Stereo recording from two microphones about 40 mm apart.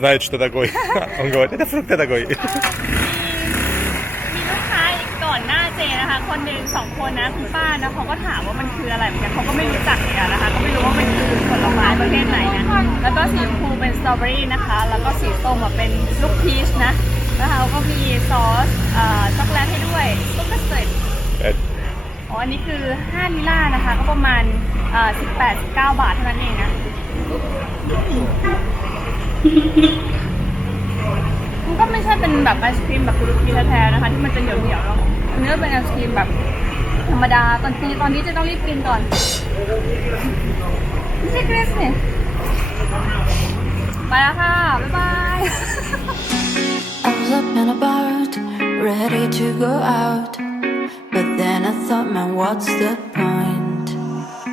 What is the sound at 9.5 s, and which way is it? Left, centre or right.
Speech, centre.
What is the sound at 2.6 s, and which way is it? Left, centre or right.
Speech, left.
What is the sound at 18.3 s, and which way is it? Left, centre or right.
Vehicle, centre.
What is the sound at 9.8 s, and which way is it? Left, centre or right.
Speech, centre.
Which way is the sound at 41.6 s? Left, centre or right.
Centre.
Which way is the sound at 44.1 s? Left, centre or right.
Centre.